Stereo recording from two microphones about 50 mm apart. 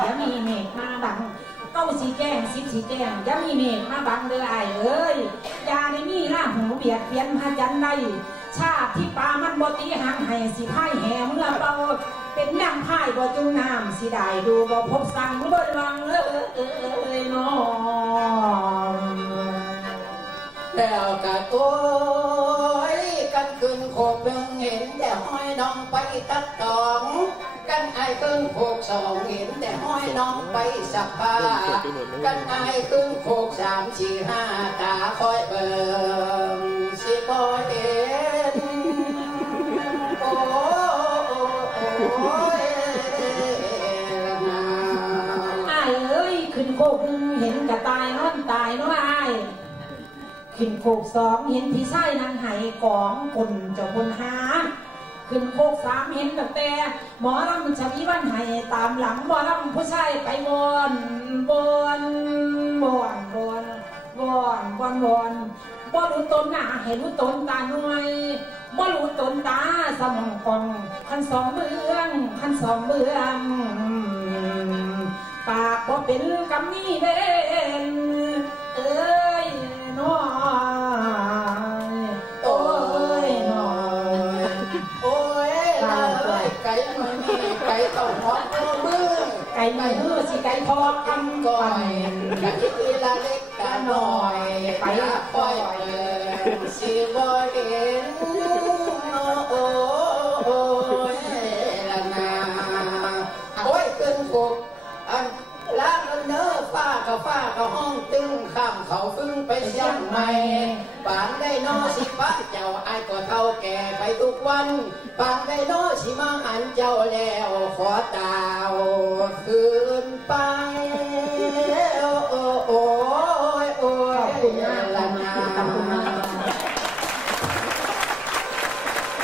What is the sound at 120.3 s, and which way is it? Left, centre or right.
Music, left.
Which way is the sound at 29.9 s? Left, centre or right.
Left.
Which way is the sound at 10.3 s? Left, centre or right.
Left.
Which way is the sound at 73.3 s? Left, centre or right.
Centre.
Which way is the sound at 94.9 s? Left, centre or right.
Left.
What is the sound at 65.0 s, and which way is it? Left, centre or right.
Speech, centre.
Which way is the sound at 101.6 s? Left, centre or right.
Left.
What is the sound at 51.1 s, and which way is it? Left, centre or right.
A woman's voice, centre.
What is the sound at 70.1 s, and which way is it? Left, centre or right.
A woman's voice, centre.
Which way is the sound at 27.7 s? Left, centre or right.
Left.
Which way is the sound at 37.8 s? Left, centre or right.
Left.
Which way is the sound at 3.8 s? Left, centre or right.
Centre.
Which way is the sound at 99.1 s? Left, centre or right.
Centre.